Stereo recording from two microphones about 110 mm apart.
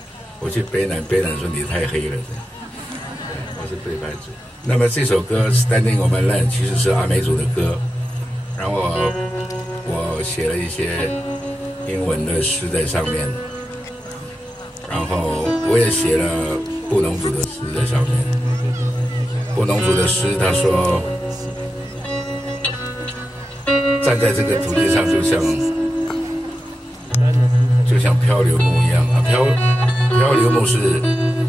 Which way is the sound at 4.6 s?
10° left (ahead or behind).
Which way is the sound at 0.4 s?
10° left (ahead or behind).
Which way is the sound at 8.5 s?
5° left (ahead or behind).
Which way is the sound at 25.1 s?
15° right (ahead or behind).